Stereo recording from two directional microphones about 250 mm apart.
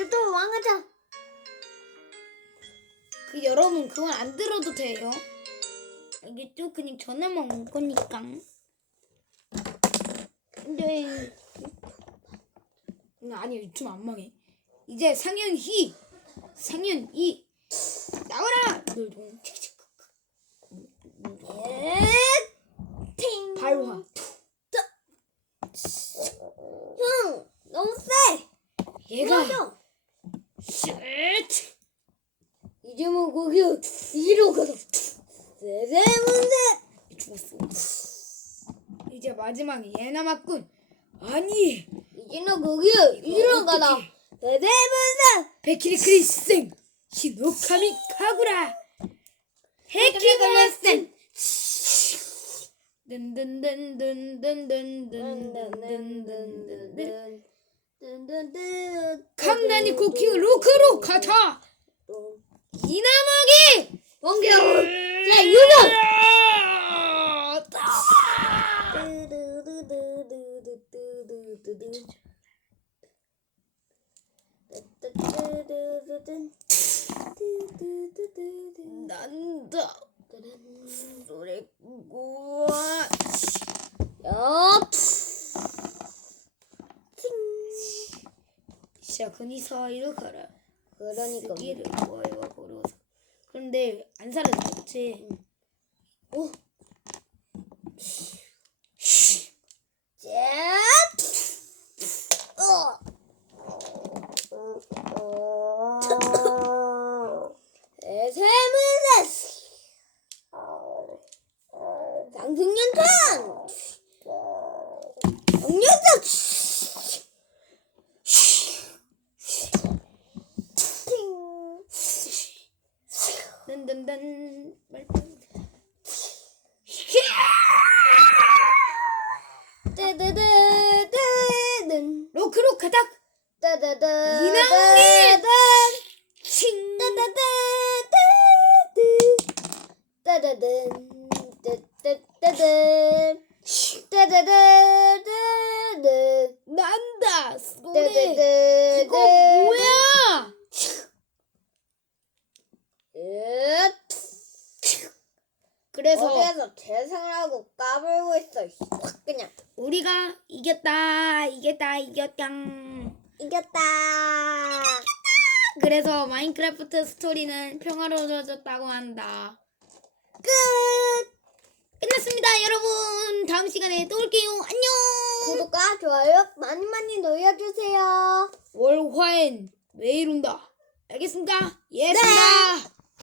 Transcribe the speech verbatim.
또 왕하자. 그 여러분 그건 안 들어도 돼요. 알겠죠? 그냥 전에만 온 거니까. 근데 아니 유튜브 안 망해. 이제 상현이 상현이 나와라. 발화. 형 너무 세. 얘가 이제 뭐 거기 이리로 가서 세세 문제 죽었어. 이제 마지막 얘 남았군. 아니 이제 너 거기 이리로 가다 세세 문제 백키리 크리스생 시노카미 카구라 해키글레센 든든든든든든든든든든든 강난이 쿠킹 루크로 가타 이나먹이 원경 자 유령 난다 소리꾸와 야 시작은 이 사이로 가라. 그러니까 쓰기를 좋아요가 걸어서. 그런데 안 사라졌지. 오. 상승연탄 정연탄 든든든 뜨드드드든 로크로 가닥 뜨드드 이나무기 칭 뜨드드드드 뜨드든 뜨뜨뜨뜨 뜨뜨뜨뜨 난다 소리 이거 뭐야? 그래서 어디에서 재생을 하고 까불고 있어. 확 그냥 우리가 이겼다 이겼다 이겼다 이겼다 이겼다. 그래서 마인크래프트 스토리는 평화로워졌다고 한다. 끝. 끝났습니다 여러분. 다음 시간에 또 올게요. 안녕. 구독과 좋아요 많이 많이 눌러주세요. 월화엔 매일 온다. 알겠습니까? 예. 네.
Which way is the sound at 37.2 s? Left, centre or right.
Right.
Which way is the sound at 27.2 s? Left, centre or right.
Right.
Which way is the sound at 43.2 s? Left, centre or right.
Right.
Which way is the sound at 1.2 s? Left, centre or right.
Right.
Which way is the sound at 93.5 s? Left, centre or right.
Right.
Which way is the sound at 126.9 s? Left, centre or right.
Right.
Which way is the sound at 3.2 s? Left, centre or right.
Right.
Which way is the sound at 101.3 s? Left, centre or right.
Right.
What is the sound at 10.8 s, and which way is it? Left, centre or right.
Speech, right.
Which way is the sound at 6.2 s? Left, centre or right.
Right.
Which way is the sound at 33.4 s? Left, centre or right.
Right.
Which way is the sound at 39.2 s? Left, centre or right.
Right.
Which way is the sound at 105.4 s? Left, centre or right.
Right.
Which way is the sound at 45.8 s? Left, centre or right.
Right.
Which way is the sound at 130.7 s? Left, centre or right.
Right.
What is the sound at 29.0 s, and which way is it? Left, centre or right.
Speech, right.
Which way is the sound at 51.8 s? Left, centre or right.
Right.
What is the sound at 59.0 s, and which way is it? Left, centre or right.
A woman's voice, right.